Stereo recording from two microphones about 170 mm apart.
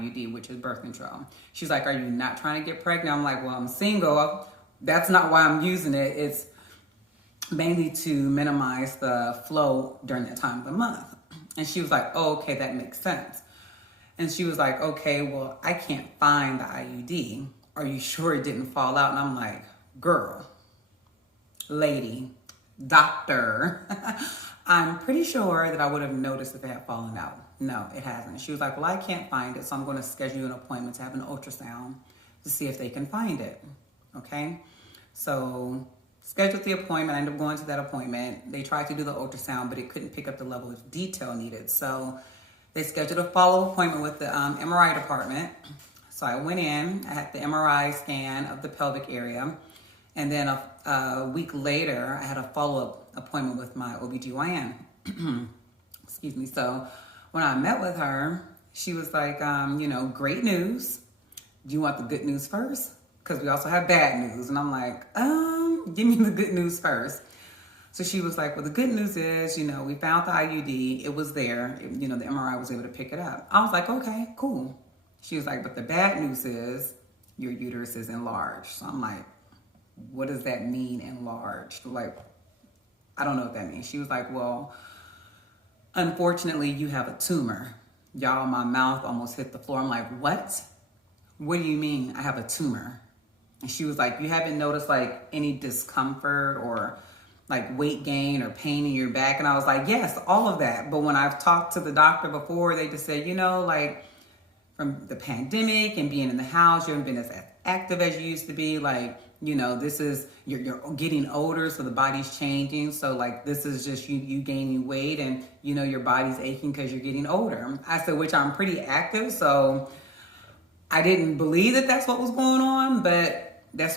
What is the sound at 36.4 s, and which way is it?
Speech, 20° left (ahead or behind).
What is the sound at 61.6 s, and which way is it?
Speech, 20° left (ahead or behind).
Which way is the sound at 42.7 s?
20° left (ahead or behind).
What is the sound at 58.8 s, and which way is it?
Speech, 20° left (ahead or behind).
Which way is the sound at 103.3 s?
20° left (ahead or behind).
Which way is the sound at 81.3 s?
20° left (ahead or behind).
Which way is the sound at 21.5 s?
20° left (ahead or behind).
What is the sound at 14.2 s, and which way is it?
Speech, 20° left (ahead or behind).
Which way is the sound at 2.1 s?
20° left (ahead or behind).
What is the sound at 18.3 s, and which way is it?
Speech, 20° left (ahead or behind).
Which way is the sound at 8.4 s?
20° left (ahead or behind).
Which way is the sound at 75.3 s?
20° left (ahead or behind).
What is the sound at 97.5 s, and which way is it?
Speech, 20° left (ahead or behind).